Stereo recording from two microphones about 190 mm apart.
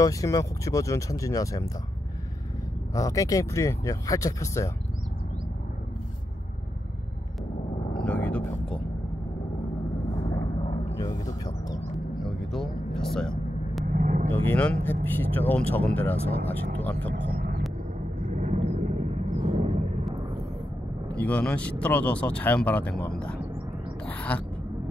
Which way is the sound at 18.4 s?
40° right (ahead or behind).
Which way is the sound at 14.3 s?
10° left (ahead or behind).